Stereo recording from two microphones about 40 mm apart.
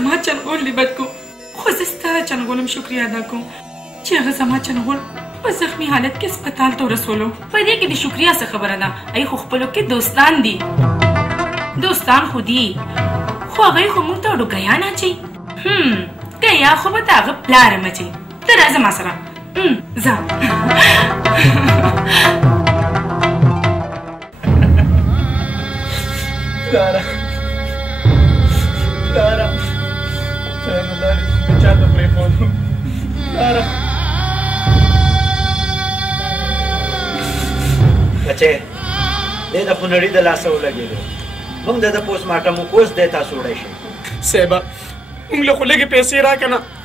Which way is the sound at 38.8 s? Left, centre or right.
Right.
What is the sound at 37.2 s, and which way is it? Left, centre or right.
Music, centre.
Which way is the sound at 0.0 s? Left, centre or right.
Centre.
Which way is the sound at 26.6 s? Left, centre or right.
Centre.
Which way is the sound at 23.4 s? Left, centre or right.
Centre.